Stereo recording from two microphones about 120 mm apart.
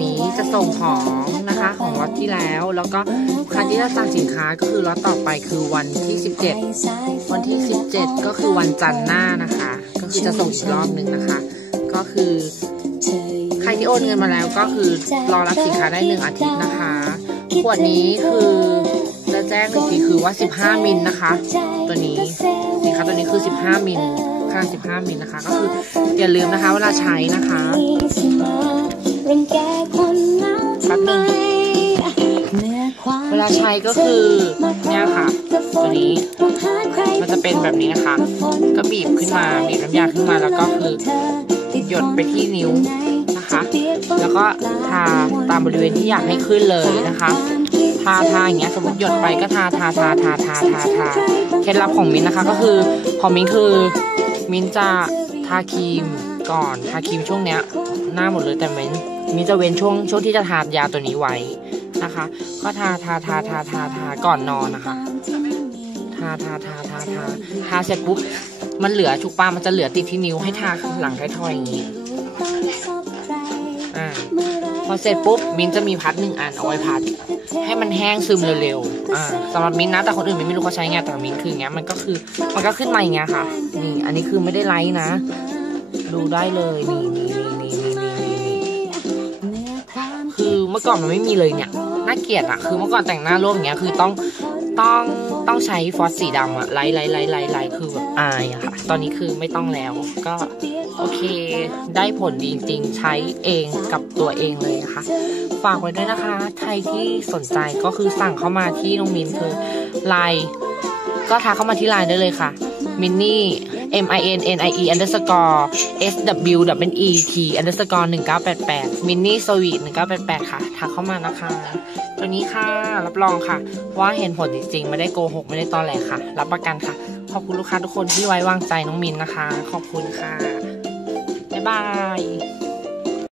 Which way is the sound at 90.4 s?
5° right (ahead or behind).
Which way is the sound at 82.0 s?
10° right (ahead or behind).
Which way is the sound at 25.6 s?
50° right (ahead or behind).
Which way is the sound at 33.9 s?
Centre (ahead or behind).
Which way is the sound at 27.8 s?
10° right (ahead or behind).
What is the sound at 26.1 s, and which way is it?
Speech, 10° left (ahead or behind).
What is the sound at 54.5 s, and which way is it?
Speech, centre (ahead or behind).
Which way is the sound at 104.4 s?
25° left (ahead or behind).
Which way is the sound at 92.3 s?
Centre (ahead or behind).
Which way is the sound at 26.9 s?
15° left (ahead or behind).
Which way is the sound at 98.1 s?
20° left (ahead or behind).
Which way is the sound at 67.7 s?
Centre (ahead or behind).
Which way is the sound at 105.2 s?
10° left (ahead or behind).